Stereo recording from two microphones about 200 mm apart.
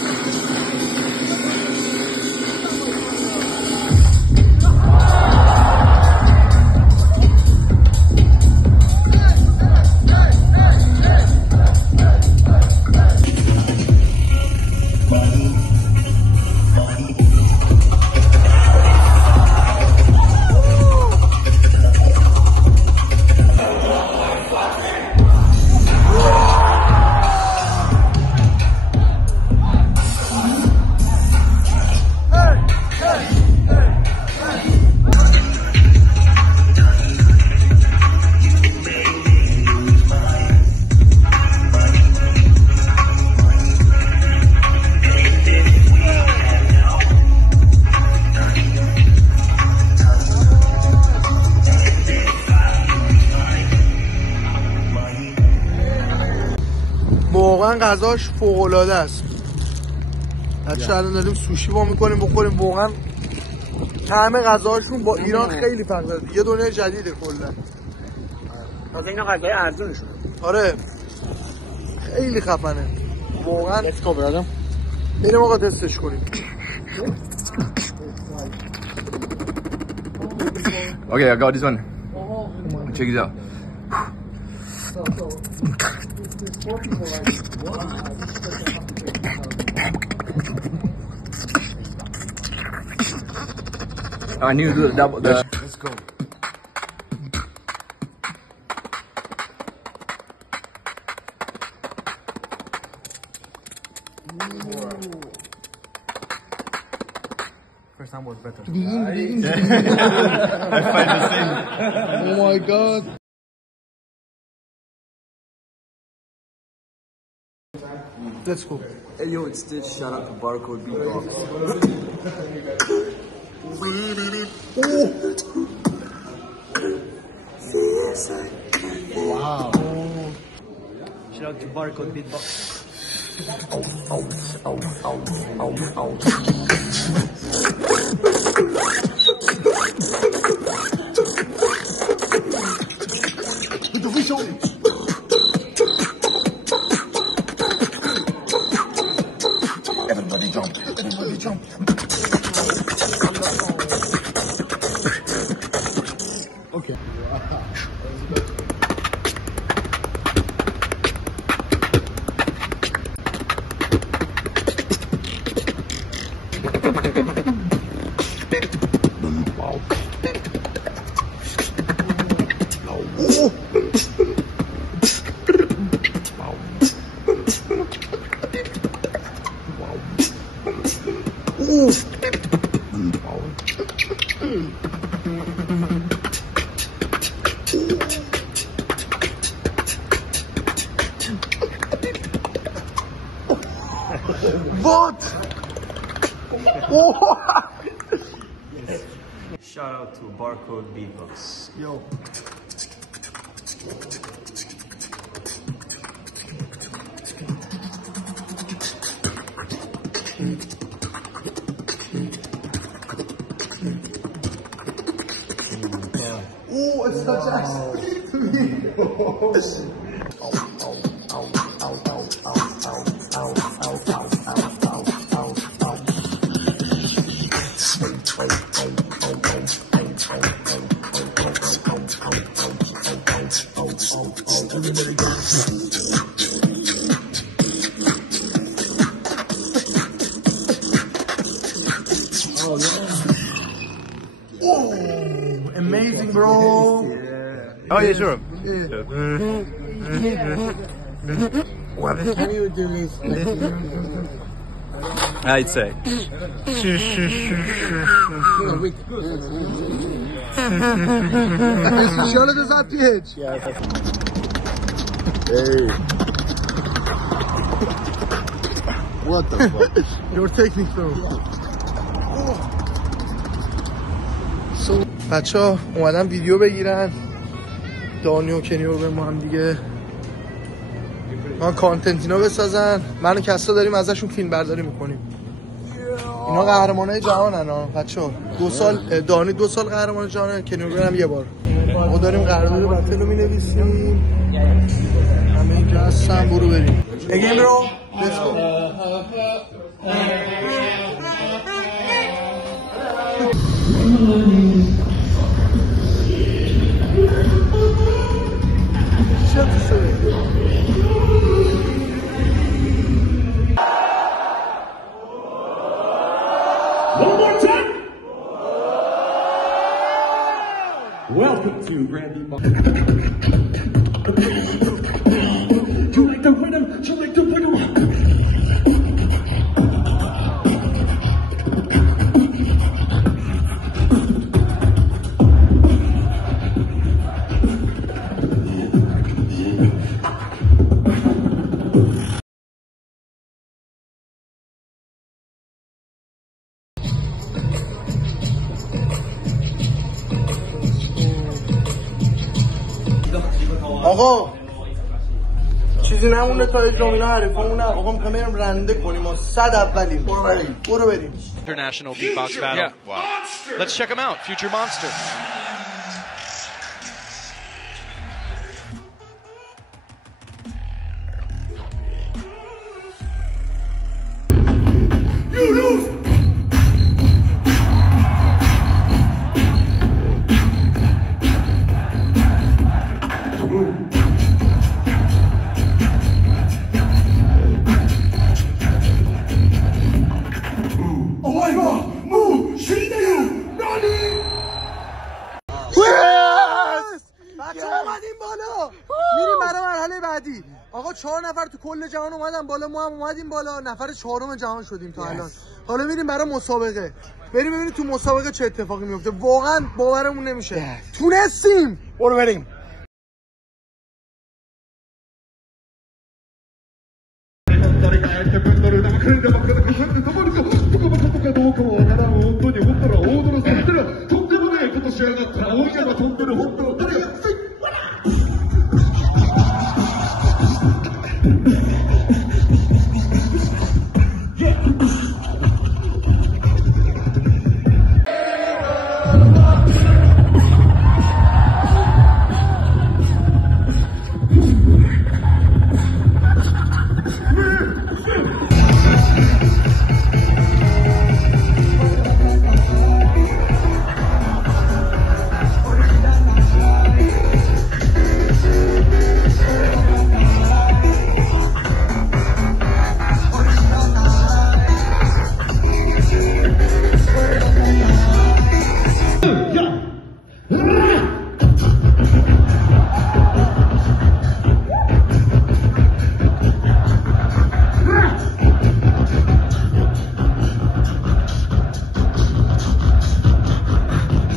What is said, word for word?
واقعا غذاش فوق‌العاده است. بچه‌ها الان داریم سوشی با میکنیم بخوریم. واقعا طعم غذاشون با ایران خیلی فرق داره. یه دنیا جدیده کلا. تازه اینا غذای ارزونشون. آره. خیلی خفنه. واقعا. let's go برادر. بریم آقا تستش کنیم. Okay, I got this one. Check it out. I knew the double. The Let's go. First time was better. I find the same. Oh my god. Let's go. Hey yo, it's Stitch. Shout out to Barcode Beatbox. Wow. Shout out to Barcode Beatbox. Oh, oh, oh, oh, oh, oh. With the whistle. Everybody jump, everybody jump. Okay. What? Shout out to Barcode Beatbox. Yo. Oh, it's not Jackson. Oh, yeah. Oh, amazing, bro. Yeah. Oh, yeah, sure. What can you do this? I'd say. Şöyle de zaten hiç. Hey. What the fuck? Your technique, bro. So, بچه ها اومدن ویدیو بگیرن دانی و کنیور به ما هم دیگه ما کانتنت اینا بسازن. من و کسا داریم ازشون فیلم برداری میکنیم. اینا قهرمانای جهانن ها بچه ها. دو سال دانی دو سال قهرمان جهانه، کنیور هم یه بار. ما داریم قرارداد بتل رو مینویسیم. همه اینجا هستن، برو بریم. Again bro, let's go. One more time. Welcome to Randy Martin. You like the rhythm? You like the rhythm? آقا چیزی نمونه تا اجرامینا حریفمون. آقا میخوام بریم رنده کنیم. ما صد اولیم. برو بریم. برو بریم. International beatbox battle. Yeah. Wow. Let's check them out. Future Monster. You lose. آقا چهار نفر تو کل جهان اومدن بالا، ما هم اومدیم بالا، نفر چهارم جهان شدیم تا الان. حالا میریم برای مسابقه، بریم ببینیم تو مسابقه چه اتفاقی میفته. واقعا باورمون نمیشه تونستیم. برو بریم.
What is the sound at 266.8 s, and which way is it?
Clip-clop, 10° left (ahead or behind).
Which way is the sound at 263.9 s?
Centre (ahead or behind).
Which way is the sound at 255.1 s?
10° left (ahead or behind).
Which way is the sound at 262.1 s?
25° left (ahead or behind).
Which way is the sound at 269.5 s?
Centre (ahead or behind).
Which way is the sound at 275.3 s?
Centre (ahead or behind).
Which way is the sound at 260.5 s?
5° left (ahead or behind).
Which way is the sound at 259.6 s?
25° left (ahead or behind).